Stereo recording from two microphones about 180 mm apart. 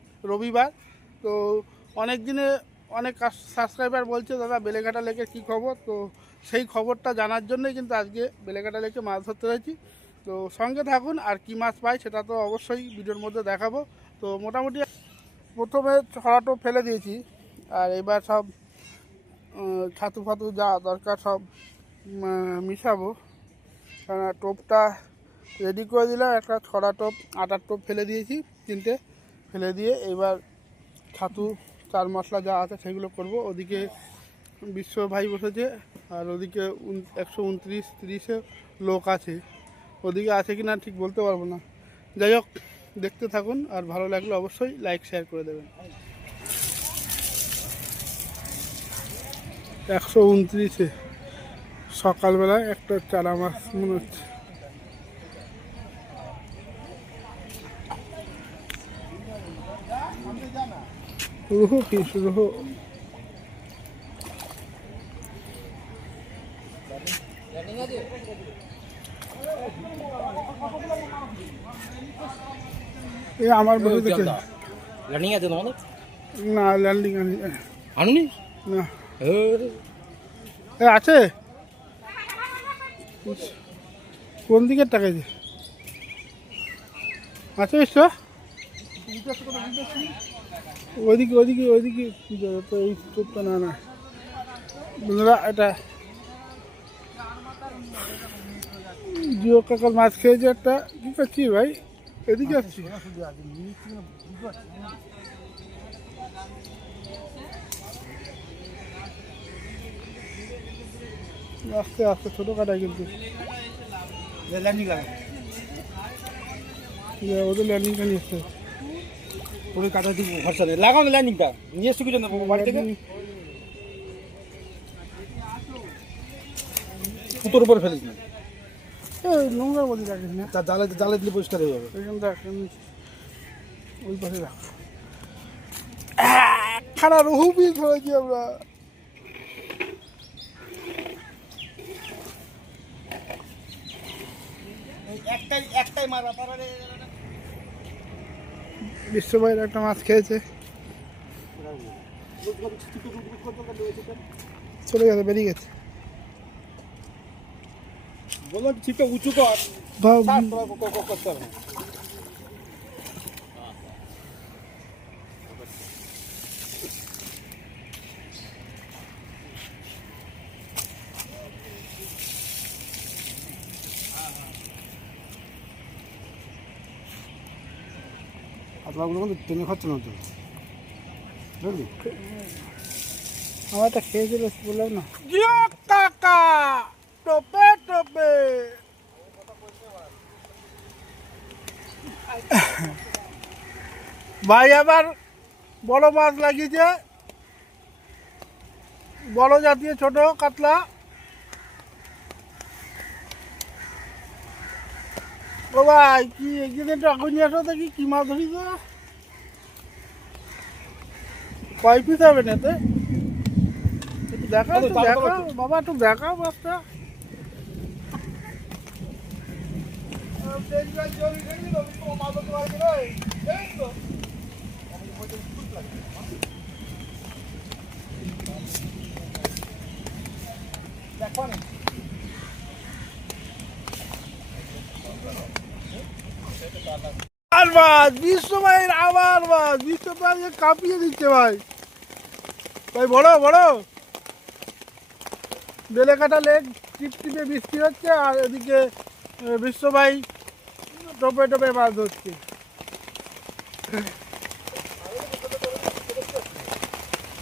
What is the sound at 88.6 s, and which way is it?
Bird, 65° right (ahead or behind).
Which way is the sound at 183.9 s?
10° right (ahead or behind).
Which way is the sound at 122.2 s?
35° right (ahead or behind).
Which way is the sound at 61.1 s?
10° left (ahead or behind).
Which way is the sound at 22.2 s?
5° right (ahead or behind).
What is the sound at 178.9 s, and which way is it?
Speech, 15° right (ahead or behind).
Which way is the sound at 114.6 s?
65° right (ahead or behind).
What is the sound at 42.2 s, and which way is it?
Speech, 5° right (ahead or behind).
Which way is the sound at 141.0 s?
75° right (ahead or behind).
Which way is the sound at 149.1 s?
10° right (ahead or behind).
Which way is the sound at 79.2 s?
50° right (ahead or behind).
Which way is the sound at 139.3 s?
60° right (ahead or behind).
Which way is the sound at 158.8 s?
50° left (ahead or behind).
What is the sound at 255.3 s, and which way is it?
Run, 35° right (ahead or behind).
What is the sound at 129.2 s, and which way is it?
Speech, 10° right (ahead or behind).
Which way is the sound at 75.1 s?
35° right (ahead or behind).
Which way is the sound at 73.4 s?
15° right (ahead or behind).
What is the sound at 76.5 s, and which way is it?
Speech, centre (ahead or behind).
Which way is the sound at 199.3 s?
Centre (ahead or behind).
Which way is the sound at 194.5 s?
Centre (ahead or behind).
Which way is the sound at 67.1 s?
15° left (ahead or behind).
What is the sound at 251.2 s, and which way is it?
Speech, 5° right (ahead or behind).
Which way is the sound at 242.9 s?
Centre (ahead or behind).